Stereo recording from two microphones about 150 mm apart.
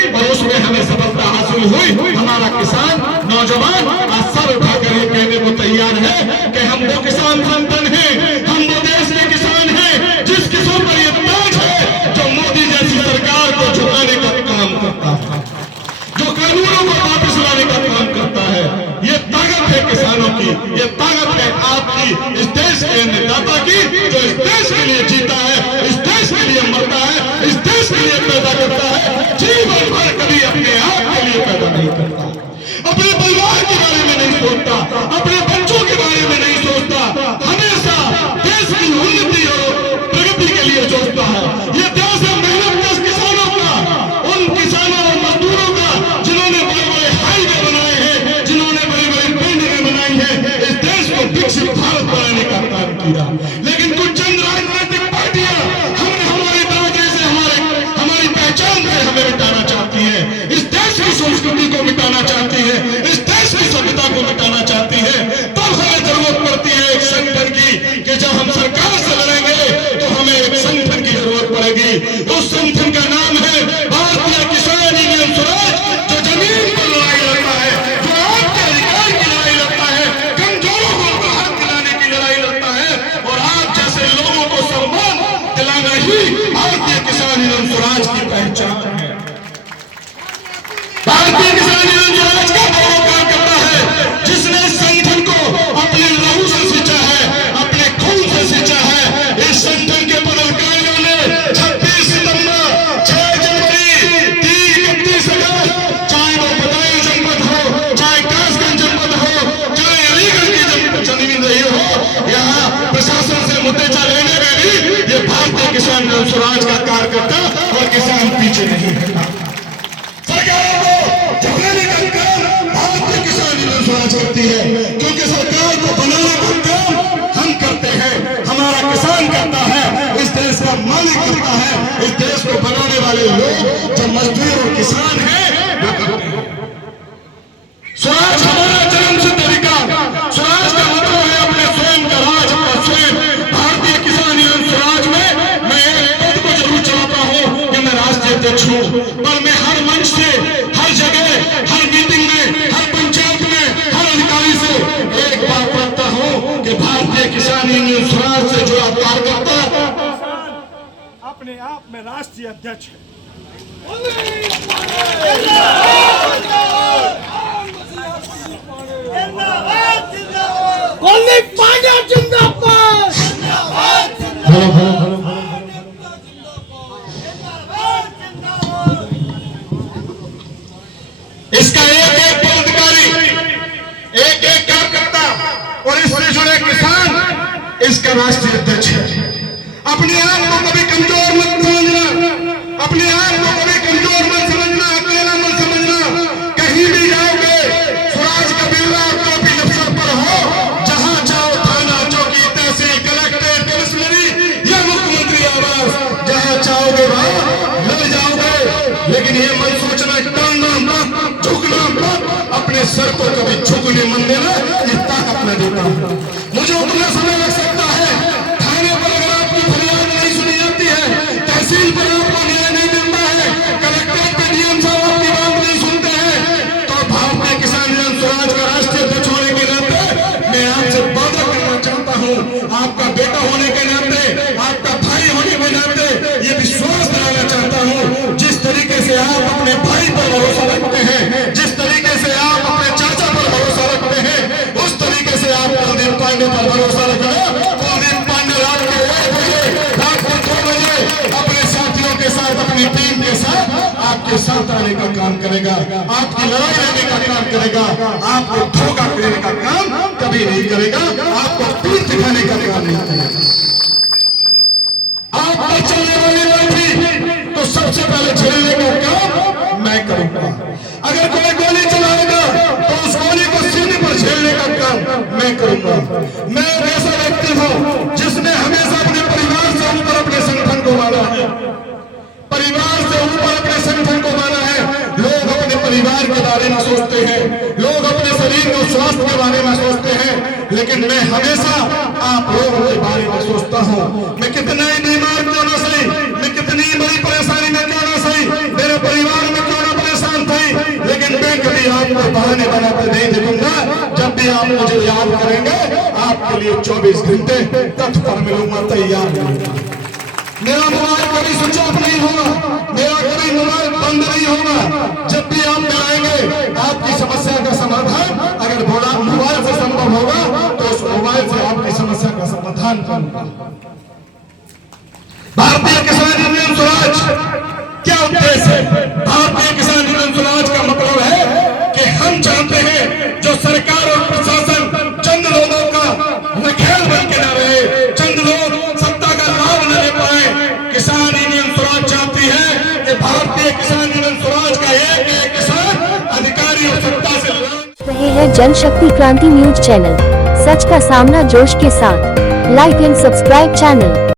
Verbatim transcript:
और उसमें हमें सफलता हासिल हुई। हमारा किसान नौजवान आज सर उठाकर ये कहने को तैयार है कि हम वो किसान संगठन हैं, हम वो देश के किसान हैं जिसके सर पर ये ताज है, जो मोदी जैसी सरकार को झुकाने का काम करता है, जो कानूनों को वापस लाने का काम करता है। ये ताकत है किसानों की, ये ताकत है आपकी, इस देश के अन्नदाता की, जो इस देश के लिए जीता है, इस देश के लिए मरता है, इस देश के लिए पैदा करता है, जीवन भर कभी अपने आप के लिए पैदा नहीं करता, अपने परिवार के बारे में नहीं सोचता, अपने बच्चों के बारे में नहीं सोचता, हमेशा देश की उन्नति और प्रगति के लिए सोचता है। ये देश है मेहनत कश किसानों का, उन किसानों और मजदूरों का जिन्होंने बड़े बड़े हाईवे बनाए हैं, जिन्होंने बड़ी बड़ी बिल्डिंगें बनाई हैं, इस देश को विकसित भारत बनाने का काम किया। लेकिन कुछ चंद राजनीतिक पार्टियां हमने हमारे दर्जे से, हमारे हमारी पहचान से हमें मिटाना चाहती है, इस देश की संस्कृति को मिटाना चाहती है, इस देश की सभ्यता को मिटाना चाहती है। तब हमें जरूरत पड़ती है एक संगठन की कि जब हम सरकार से लड़ेंगे तो हमें एक संगठन की जरूरत पड़ेगी। उस संगठन का नाम है भारतीय किसान यूनियन स्वराज, जो जमीन पर लड़ाई लड़ता है, जो आपके अधिकार की लड़ाई लड़ता है, कमजोरों को बाहर दिलाने की लड़ाई लड़ता है, और आप जैसे लोगों को सम्मान दिलाना ही भारतीय किसान यूनियन स्वराज की पहचान है। भारतीय किसान यूनियन स्वराज का परोपकार करता है, जिसने संगठन को अपने लहू से सींचा है, अपने खून से सींचा है। इस संगठन के पदाधिकारियों ने छब्बीस सितंबर, छह जनवरी, तीन इकतीस अगस्त, चाहे वो बदायूं जनपद हो, चाहे कासगंज जनपद हो, चाहे अलीगढ़ की जमीन रही हो, यहाँ प्रशासन से मुद्देजा लेने में भी ये भारतीय किसान यूनियन स्वराज का कार्यकर्ता और किसान पीछे नहीं हटा। सरकारों को झुकाने का काम भारतीय किसान यूनियन स्वराज करती है, क्योंकि सरकार को बनाने का काम हम करते हैं, हमारा किसान करता है, इस देश का मालिक करता है, इस देश को बनाने वाले लोग जो मजदूर और किसान हैं वो करते हैं। स्वराज हमारा जन्मसिद्ध अधिकार, स्वराज का मतलब है अपने स्वयं का राज और स्वयं। भारतीय किसान यूनियन स्वराज में मैं एक पद को जरूर चाहता हूँ कि मैं राष्ट्रीय अध्यक्ष हूँ, पर मैं हर मंच से, हर जगह, हर मीटिंग में, हर पंचायत में, हर अधिकारी से एक बात कहता हूँ कि भारतीय किसान यूनियन स्वराज से जुड़ा कार्यकर्ता अपने आप में राष्ट्रीय अध्यक्ष है। इसका एक एक पदाधिकारी, एक एक कार्यकर्ता और इससे जुड़े किसान इसका राष्ट्रीय अध्यक्ष है। अपने आप को कभी कमजोर मत समझना, अपने आप को कभी कमजोर मत समझना, अकेला मत समझना। कहीं भी जाओगे स्वराज कबीला टोपी जब सर पर हो, जहां जाओ थाना चौकी तहसील कलेक्ट्रेट कमिश्नरी या मुख्यमंत्री आवास, जहां चाहोगे वहां मिल जाओगे। लेकिन ये मत सोचना, टालना मत, झुकना मत, अपने सर को कभी झुकने मत देना, ये ताकत न देता। मुझे उतना समय लग सकता है, थाने पर अगर आपकी फरियाद नहीं सुनी जाती है, तहसील पर आपको न्याय नहीं मिलता है, कलेक्ट्रेट पे डीएम साहब आपकी बात नहीं सुनते हैं, तो भारतीय किसान जन स्वराज का राष्ट्रीय अध्यक्ष होने के नाते मैं आपसे वादा करना चाहता हूँ, आपका बेटा होने के नाते, आपका भाई होने के नाते ये विश्वास दिलाना चाहता हूँ, जिस तरीके से आप अपने भाई पर भरोसा रखते हैं, जिस तरीके से आप अपने चाचा पर भरोसा रखते हैं, उस तरीके से आप कुलदीप पांडे पर भरोसा रखना। कुलदीप पांडे रात के एक बजे, रात को दो बजे अपने साथियों के साथ, अपनी टीम के साथ आपके साथ आने का काम करेगा, आपकी लड़ाई लड़ने का काम करेगा, आपको धोखा देने का काम कभी नहीं करेगा, आपको पीठ दिखाने का काम नहीं करेगा। आप पर चलने वाली लाठी तो सबसे पहले झेलने का काम मैं करूंगा। अगर कोई गोली चलाएगा तो उस गोली को सीने पर झेलने का काम मैं करूंगा। मैं ऐसा व्यक्ति हूं जिसने हमेशा अपने परिवार से ऊपर अपने संगठन को माना है, परिवार से ऊपर अपने संगठन को माना है। लोग अपने परिवार के बारे में सोचते हैं, लोग अपने शरीर और स्वास्थ्य के बारे में सोचते हैं, लेकिन मैं हमेशा आप लोगों के बारे में सोचता हूं। मैं कितना ही बीमार क्यों ना सही, मैं कितनी बड़ी परेशानी में क्यों ना सही, मेरे परिवार में क्यों ना परेशान थी, लेकिन मैं कभी आपको बहाने बनाते नहीं देखूंगा। जब भी आप मुझे याद करेंगे, आपके लिए चौबीस घंटे तत्पर मिलूंगा, तैयार मिलूंगा। मेरा मोबाइल कभी स्विच ऑफ नहीं होगा, मेरा कभी मोबाइल बंद नहीं होगा। जब भी आप मिलाएंगे, आपकी समस्या का समाधान अगर मोबाइल से संभव होगा तो उस मोबाइल से आपकी समस्या का समाधान करूंगा। भारतीय किसान यूनियन स्वराज क्या उद्देश्य है? भारतीय किसान यूनियन स्वराज का मतलब है कि हम चाहते हैं जो सरकार और प्रशासन चंद लोगों का नखेल बन के न रहे, चंद लोग सत्ता का लाभ न ले पाए। किसान यूनियन स्वराज चाहती है कि भारतीय किसान यूनियन स्वराज का एक एक किसान अधिकारी और सत्ता से रहे हैं। जनशक्ति क्रांति न्यूज चैनल, सच का सामना जोश के साथ। Like and subscribe channel.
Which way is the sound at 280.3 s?
30° left (ahead or behind).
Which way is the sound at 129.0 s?
5° right (ahead or behind).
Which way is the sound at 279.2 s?
30° left (ahead or behind).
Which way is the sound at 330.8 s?
40° left (ahead or behind).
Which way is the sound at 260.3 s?
30° left (ahead or behind).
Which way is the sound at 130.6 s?
45° left (ahead or behind).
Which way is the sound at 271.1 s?
35° left (ahead or behind).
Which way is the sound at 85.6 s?
40° left (ahead or behind).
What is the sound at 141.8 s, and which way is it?
Music, 40° left (ahead or behind).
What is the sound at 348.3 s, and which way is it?
Speech, centre (ahead or behind).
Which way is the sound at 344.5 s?
40° left (ahead or behind).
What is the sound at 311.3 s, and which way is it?
Music, 30° left (ahead or behind).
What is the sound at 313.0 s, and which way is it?
A man's voice, 30° left (ahead or behind).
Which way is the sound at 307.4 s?
30° left (ahead or behind).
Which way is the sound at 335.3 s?
35° left (ahead or behind).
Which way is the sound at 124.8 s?
65° right (ahead or behind).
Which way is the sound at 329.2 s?
40° left (ahead or behind).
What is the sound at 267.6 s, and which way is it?
Music, 35° left (ahead or behind).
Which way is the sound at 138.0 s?
40° left (ahead or behind).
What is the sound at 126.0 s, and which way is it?
Vehicle, 50° right (ahead or behind).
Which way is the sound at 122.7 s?
90° right.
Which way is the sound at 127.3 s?
30° right (ahead or behind).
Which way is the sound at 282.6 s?
30° left (ahead or behind).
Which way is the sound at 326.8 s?
30° left (ahead or behind).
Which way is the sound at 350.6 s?
Centre (ahead or behind).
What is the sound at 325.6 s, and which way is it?
Music, 30° left (ahead or behind).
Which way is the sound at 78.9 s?
40° left (ahead or behind).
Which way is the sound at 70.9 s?
45° left (ahead or behind).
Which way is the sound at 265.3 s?
35° left (ahead or behind).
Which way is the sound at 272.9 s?
30° left (ahead or behind).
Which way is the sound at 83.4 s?
40° left (ahead or behind).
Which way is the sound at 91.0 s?
35° left (ahead or behind).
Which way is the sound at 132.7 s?
40° right (ahead or behind).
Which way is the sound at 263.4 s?
30° left (ahead or behind).